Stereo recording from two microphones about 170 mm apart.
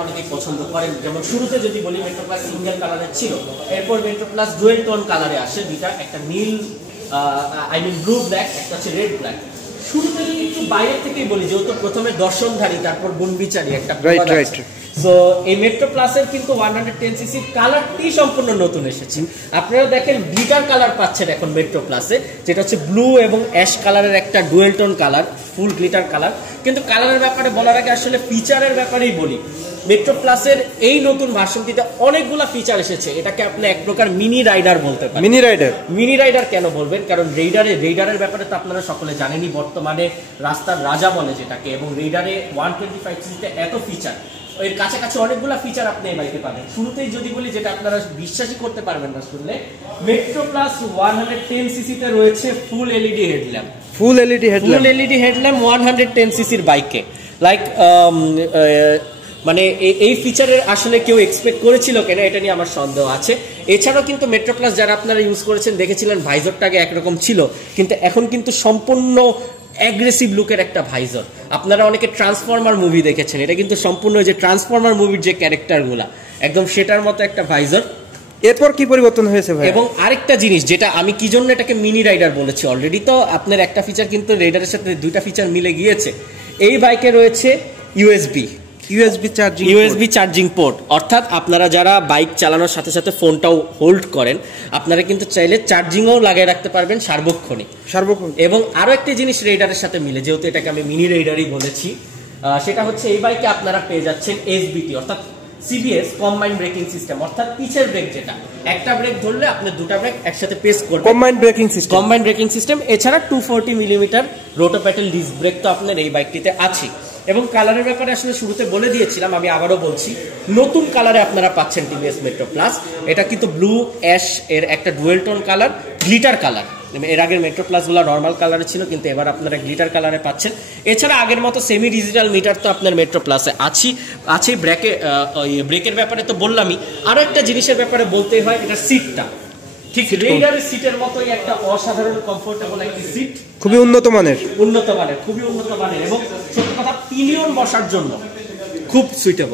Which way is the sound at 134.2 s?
20° right (ahead or behind).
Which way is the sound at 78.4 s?
Centre (ahead or behind).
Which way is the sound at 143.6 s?
Centre (ahead or behind).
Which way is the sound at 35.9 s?
45° right (ahead or behind).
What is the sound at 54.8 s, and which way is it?
Speech, 65° right (ahead or behind).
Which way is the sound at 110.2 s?
50° right (ahead or behind).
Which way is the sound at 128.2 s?
55° right (ahead or behind).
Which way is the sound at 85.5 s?
70° right (ahead or behind).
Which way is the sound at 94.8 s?
60° right (ahead or behind).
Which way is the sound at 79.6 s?
65° right (ahead or behind).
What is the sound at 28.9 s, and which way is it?
A man's voice, 45° right (ahead or behind).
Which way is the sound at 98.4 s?
65° right (ahead or behind).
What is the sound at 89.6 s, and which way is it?
A man's voice, 40° right (ahead or behind).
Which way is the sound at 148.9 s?
70° right (ahead or behind).